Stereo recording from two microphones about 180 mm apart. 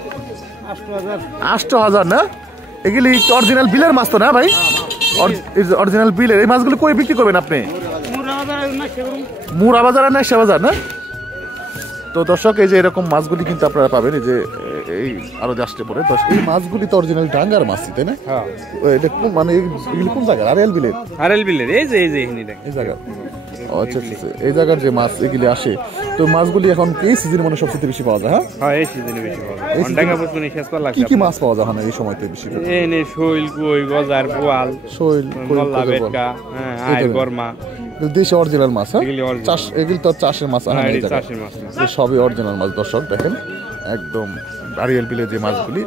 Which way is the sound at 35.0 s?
25° right (ahead or behind).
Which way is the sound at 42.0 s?
30° right (ahead or behind).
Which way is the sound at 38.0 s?
30° right (ahead or behind).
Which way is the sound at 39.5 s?
35° right (ahead or behind).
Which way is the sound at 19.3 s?
20° right (ahead or behind).